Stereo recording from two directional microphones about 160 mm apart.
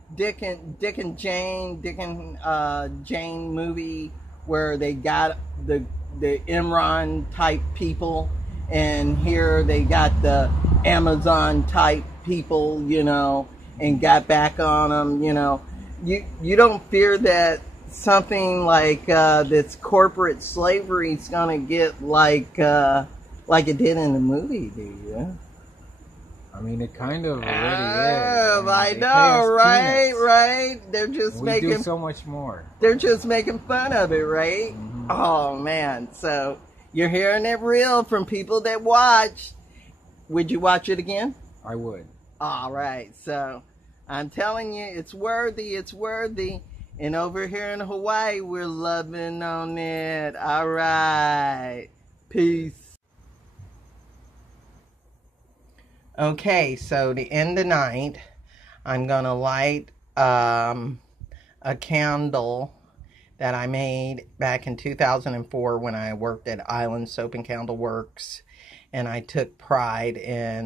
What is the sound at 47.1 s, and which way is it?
Speech, 5° left (ahead or behind).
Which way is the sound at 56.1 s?
Centre (ahead or behind).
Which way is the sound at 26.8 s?
15° left (ahead or behind).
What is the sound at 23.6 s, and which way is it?
Speech, 15° left (ahead or behind).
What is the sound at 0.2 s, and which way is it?
Speech, 10° left (ahead or behind).